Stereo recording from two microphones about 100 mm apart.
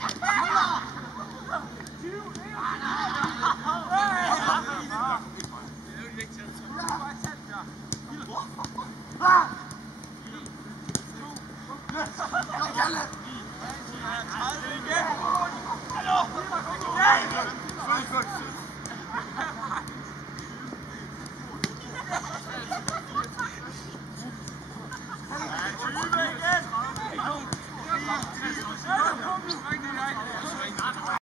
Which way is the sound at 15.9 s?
5° left (ahead or behind).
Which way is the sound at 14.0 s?
15° right (ahead or behind).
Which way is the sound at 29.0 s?
20° left (ahead or behind).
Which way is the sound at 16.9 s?
20° left (ahead or behind).